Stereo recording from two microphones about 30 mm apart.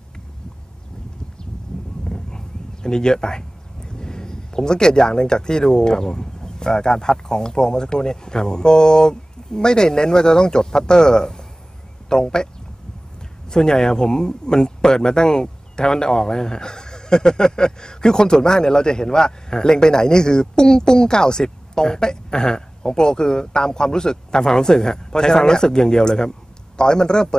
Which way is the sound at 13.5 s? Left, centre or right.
Left.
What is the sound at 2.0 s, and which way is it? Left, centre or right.
A man's voice, left.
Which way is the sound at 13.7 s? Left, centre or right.
Left.